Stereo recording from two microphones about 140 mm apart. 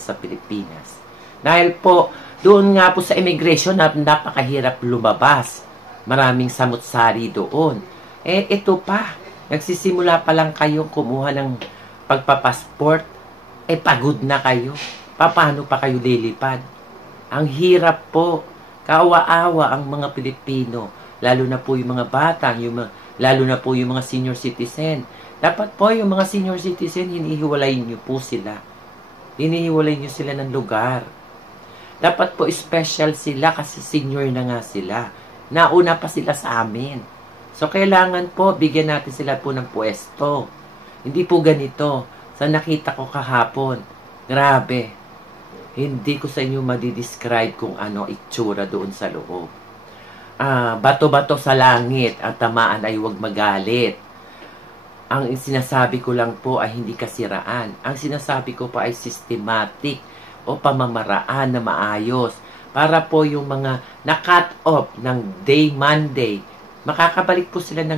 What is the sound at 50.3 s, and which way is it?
Speech, 10° left (ahead or behind).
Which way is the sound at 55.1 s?
10° left (ahead or behind).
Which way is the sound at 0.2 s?
15° left (ahead or behind).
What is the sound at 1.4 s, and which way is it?
Speech, 10° left (ahead or behind).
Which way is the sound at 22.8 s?
10° left (ahead or behind).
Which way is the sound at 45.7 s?
10° left (ahead or behind).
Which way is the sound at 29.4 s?
10° left (ahead or behind).